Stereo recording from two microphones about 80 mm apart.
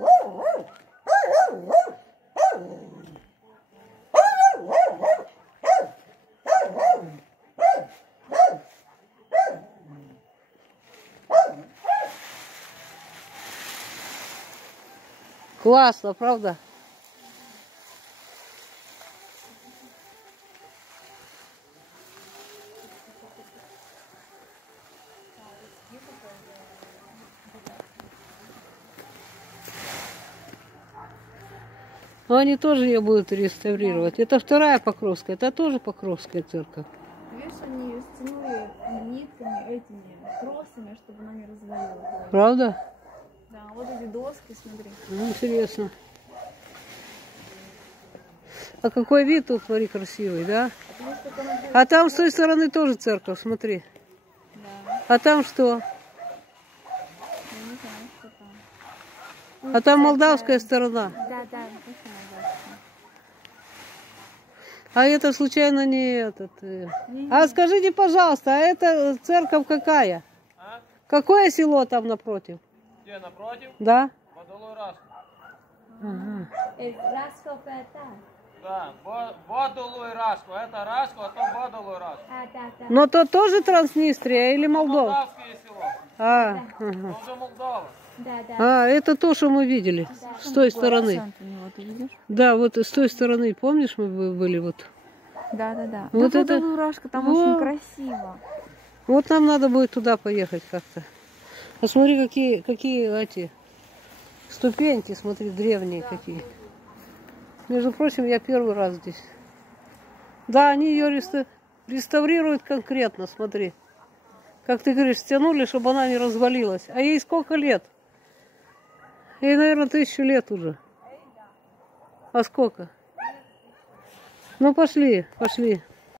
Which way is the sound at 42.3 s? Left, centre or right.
Right.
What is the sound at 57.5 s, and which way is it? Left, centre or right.
Wild animals, centre.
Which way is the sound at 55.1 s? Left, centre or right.
Right.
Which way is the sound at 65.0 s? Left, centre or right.
Right.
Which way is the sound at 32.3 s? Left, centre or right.
Right.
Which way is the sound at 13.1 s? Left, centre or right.
Centre.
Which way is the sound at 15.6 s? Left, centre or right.
Right.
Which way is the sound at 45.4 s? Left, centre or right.
Right.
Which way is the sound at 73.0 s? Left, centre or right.
Centre.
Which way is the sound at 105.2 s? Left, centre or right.
Right.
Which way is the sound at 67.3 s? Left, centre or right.
Right.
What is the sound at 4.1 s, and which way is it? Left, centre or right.
Dog, right.